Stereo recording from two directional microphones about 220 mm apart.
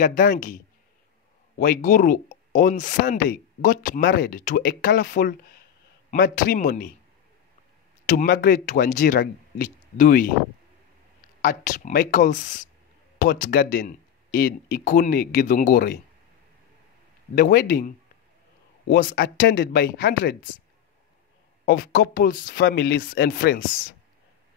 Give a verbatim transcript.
Gadangi Waiguru on Sunday got married to a colorful matrimony to Margaret Wanjira Githui at Michael's Port Garden in Ikuni, Githunguri. The wedding was attended by hundreds of couples, families, and friends.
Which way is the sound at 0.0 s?
40° left (ahead or behind).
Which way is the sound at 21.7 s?
40° left (ahead or behind).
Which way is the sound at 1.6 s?
40° left (ahead or behind).